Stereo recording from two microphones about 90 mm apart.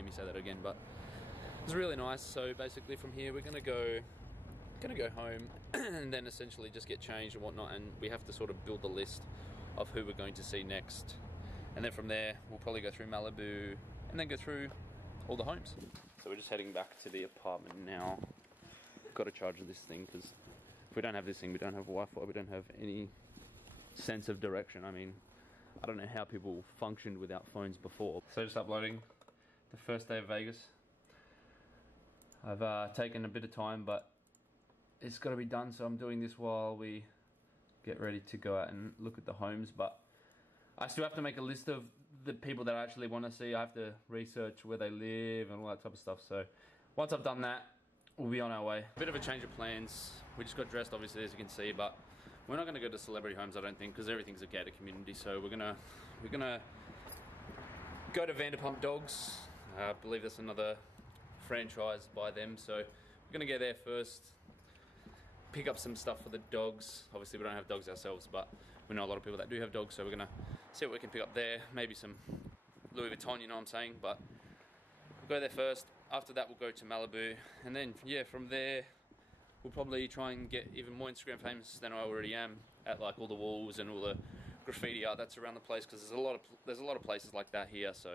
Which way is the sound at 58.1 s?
10° left (ahead or behind).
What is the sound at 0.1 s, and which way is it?
Speech, 10° left (ahead or behind).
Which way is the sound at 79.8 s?
10° left (ahead or behind).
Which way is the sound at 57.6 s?
20° left (ahead or behind).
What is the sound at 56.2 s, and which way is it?
Speech, centre (ahead or behind).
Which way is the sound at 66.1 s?
15° left (ahead or behind).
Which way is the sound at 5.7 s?
10° left (ahead or behind).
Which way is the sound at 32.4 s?
20° left (ahead or behind).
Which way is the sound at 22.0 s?
20° left (ahead or behind).